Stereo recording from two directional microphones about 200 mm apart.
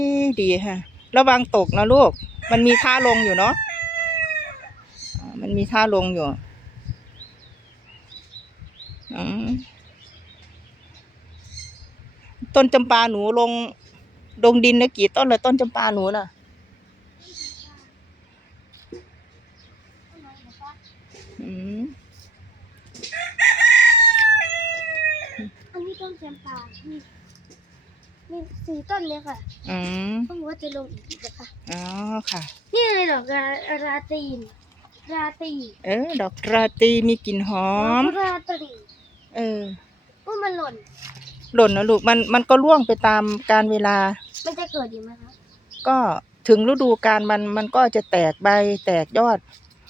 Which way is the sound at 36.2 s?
5° left (ahead or behind).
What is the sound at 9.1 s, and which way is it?
Speech, 5° left (ahead or behind).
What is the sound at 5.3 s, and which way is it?
Speech, 5° left (ahead or behind).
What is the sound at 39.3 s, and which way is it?
A child's voice, 5° left (ahead or behind).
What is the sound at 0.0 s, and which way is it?
Speech, 10° left (ahead or behind).